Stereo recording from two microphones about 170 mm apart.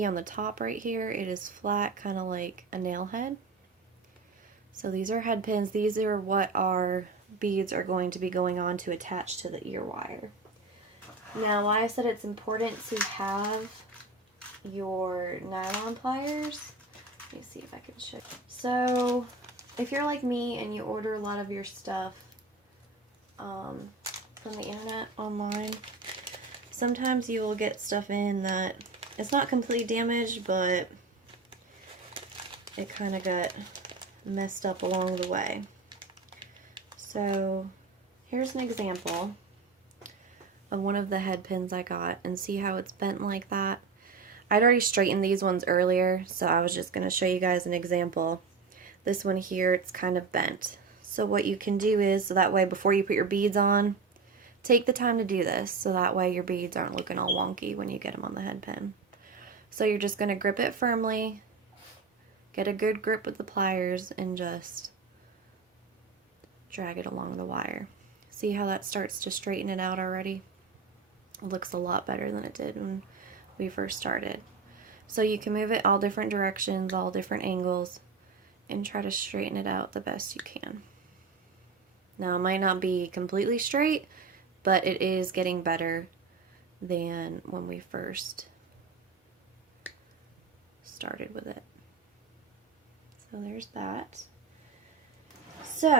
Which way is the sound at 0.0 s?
50° right (ahead or behind).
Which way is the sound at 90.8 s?
55° right (ahead or behind).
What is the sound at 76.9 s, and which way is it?
Speech, 55° right (ahead or behind).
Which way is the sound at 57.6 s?
55° right (ahead or behind).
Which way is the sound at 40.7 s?
55° right (ahead or behind).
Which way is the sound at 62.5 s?
55° right (ahead or behind).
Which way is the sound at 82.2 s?
55° right (ahead or behind).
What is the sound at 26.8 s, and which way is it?
Speech, 50° right (ahead or behind).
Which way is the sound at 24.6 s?
35° right (ahead or behind).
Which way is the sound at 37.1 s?
50° right (ahead or behind).